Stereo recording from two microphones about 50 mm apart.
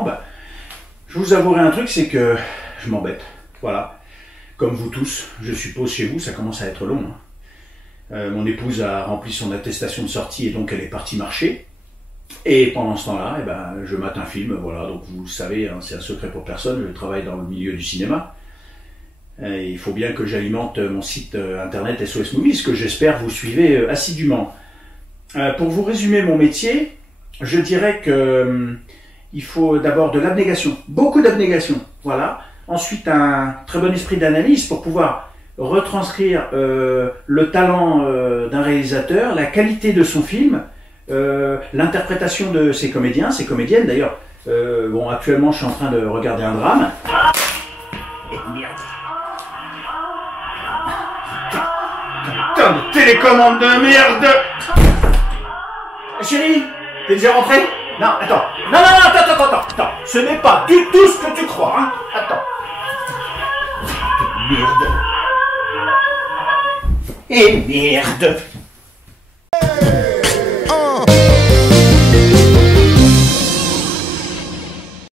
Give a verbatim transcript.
Bah, je vous avouerai un truc, c'est que je m'embête. Voilà. Comme vous tous, je suppose chez vous, ça commence à être long. Hein. Euh, mon épouse a rempli son attestation de sortie et donc elle est partie marcher. Et pendant ce temps-là, eh ben, je mate un film. Voilà, donc vous le savez, hein, c'est un secret pour personne, je travaille dans le milieu du cinéma. Et il faut bien que j'alimente mon site internet S O S Movies, que j'espère vous suivez assidûment. Euh, pour vous résumer mon métier, je dirais que euh, il faut d'abord de l'abnégation, beaucoup d'abnégation, voilà. Ensuite, un très bon esprit d'analyse pour pouvoir retranscrire euh, le talent euh, d'un réalisateur, la qualité de son film, euh, l'interprétation de ses comédiens, ses comédiennes. D'ailleurs, euh, bon, actuellement, je suis en train de regarder un drame. Putain de télécommande de merde! Chérie, t'es déjà rentré? Non, attends. Non, non, non, attends, attends, attends, attends. Ce n'est pas du tout ce que tu crois, hein. Attends. Merde. Et merde.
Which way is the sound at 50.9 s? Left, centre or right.
Centre.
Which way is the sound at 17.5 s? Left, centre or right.
Centre.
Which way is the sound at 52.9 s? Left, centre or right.
Centre.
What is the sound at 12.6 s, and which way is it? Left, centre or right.
Speech, centre.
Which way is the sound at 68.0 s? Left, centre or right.
Centre.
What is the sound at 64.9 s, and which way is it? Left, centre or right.
Music, centre.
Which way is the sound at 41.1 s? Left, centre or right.
Centre.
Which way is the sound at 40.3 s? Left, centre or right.
Centre.